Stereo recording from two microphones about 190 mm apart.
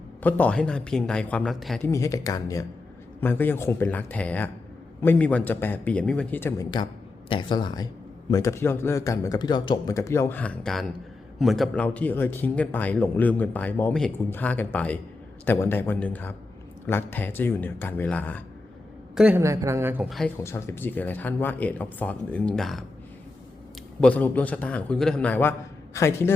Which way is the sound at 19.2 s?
10° right (ahead or behind).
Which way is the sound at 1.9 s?
15° left (ahead or behind).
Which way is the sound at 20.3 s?
15° left (ahead or behind).